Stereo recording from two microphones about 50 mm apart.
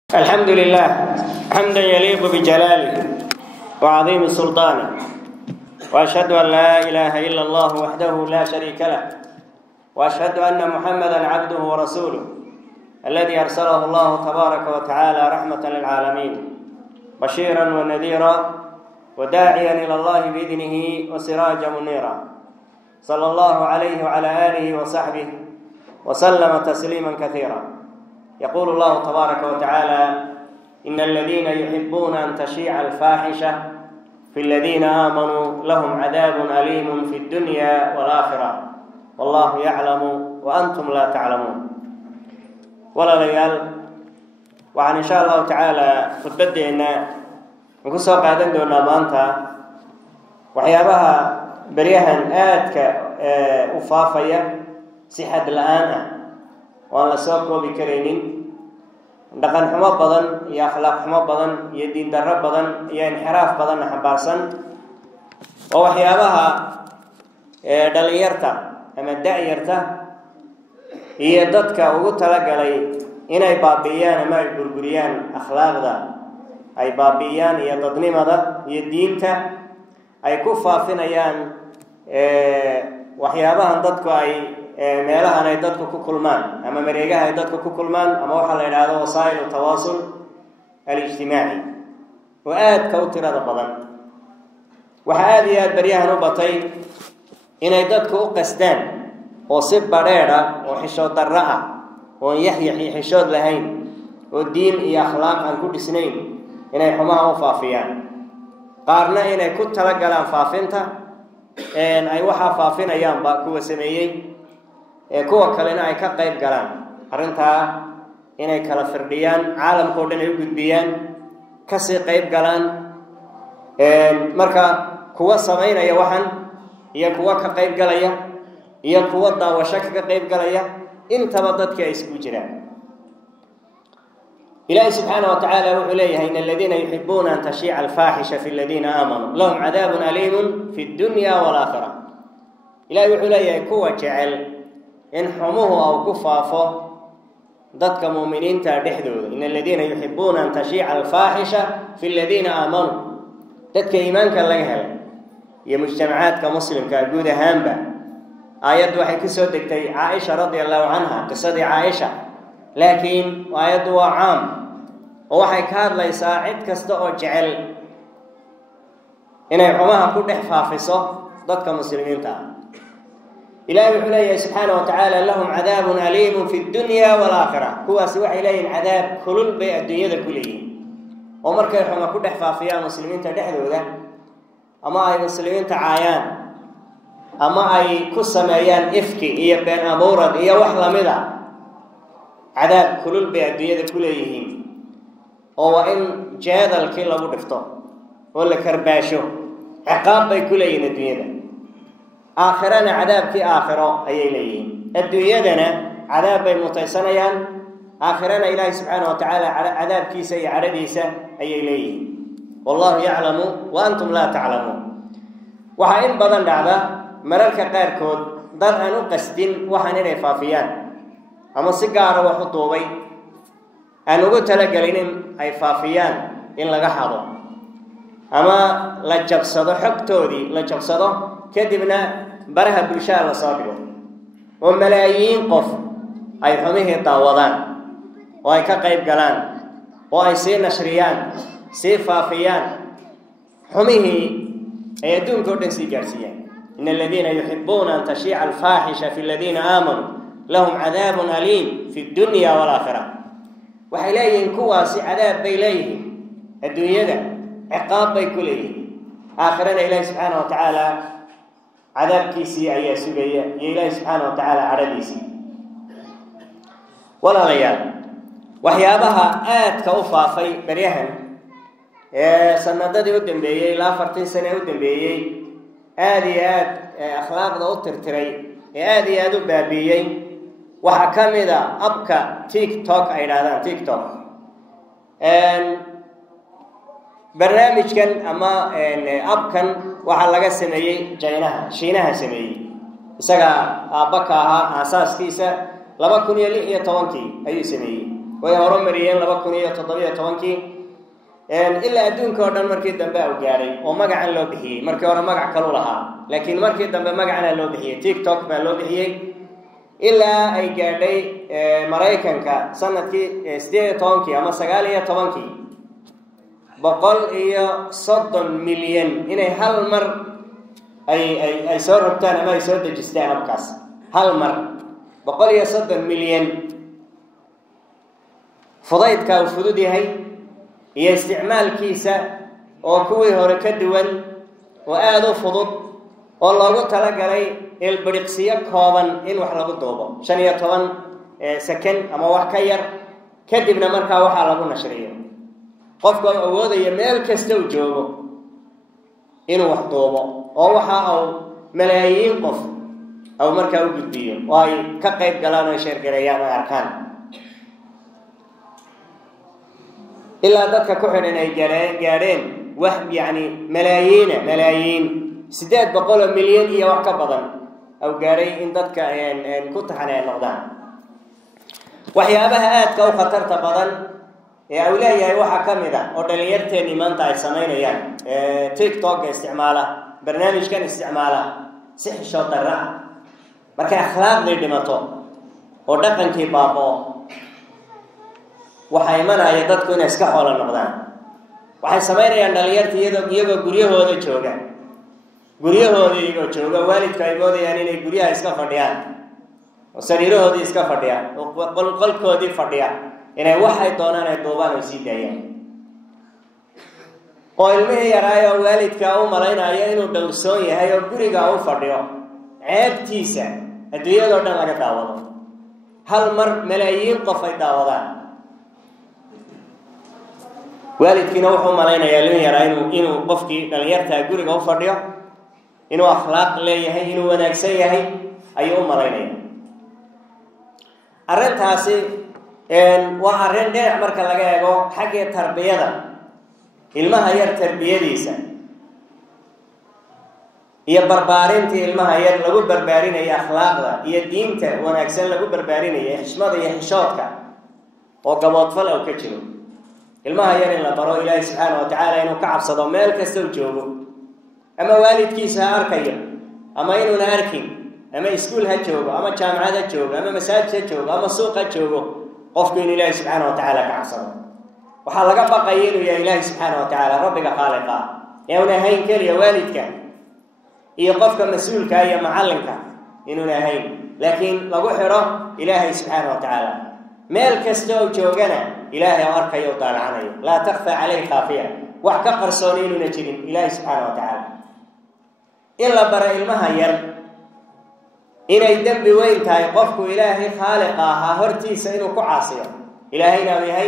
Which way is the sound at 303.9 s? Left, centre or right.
Left.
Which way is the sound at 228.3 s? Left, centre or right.
Left.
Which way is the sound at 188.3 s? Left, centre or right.
Centre.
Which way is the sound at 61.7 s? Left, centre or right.
Left.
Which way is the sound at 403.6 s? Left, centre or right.
Left.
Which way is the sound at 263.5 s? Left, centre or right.
Centre.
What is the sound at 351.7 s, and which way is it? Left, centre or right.
A man's voice, left.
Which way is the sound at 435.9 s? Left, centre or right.
Right.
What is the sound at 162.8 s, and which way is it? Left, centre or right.
Speech, left.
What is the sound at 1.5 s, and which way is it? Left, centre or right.
A man's voice, left.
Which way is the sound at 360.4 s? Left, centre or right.
Left.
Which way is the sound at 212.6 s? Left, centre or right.
Left.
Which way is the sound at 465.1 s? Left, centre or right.
Left.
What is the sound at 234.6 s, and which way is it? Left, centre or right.
A man's voice, left.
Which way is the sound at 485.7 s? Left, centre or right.
Left.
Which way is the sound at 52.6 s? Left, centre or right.
Centre.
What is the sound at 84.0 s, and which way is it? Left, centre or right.
A man's voice, centre.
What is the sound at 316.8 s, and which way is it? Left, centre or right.
Speech, left.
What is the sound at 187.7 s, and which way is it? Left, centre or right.
Speech, centre.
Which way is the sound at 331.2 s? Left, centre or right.
Left.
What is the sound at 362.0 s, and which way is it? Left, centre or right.
A man's voice, centre.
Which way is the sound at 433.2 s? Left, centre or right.
Centre.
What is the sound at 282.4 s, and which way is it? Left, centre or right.
A man's voice, left.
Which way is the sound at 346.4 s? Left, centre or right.
Left.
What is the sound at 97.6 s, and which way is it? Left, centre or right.
A man's voice, centre.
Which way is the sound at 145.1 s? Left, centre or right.
Centre.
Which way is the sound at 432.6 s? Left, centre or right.
Left.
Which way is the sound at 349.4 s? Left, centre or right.
Left.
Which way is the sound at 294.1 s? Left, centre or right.
Left.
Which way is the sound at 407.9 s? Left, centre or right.
Centre.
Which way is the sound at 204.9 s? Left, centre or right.
Left.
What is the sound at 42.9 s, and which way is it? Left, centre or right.
A man's voice, left.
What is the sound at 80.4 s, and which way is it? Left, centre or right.
A man's voice, centre.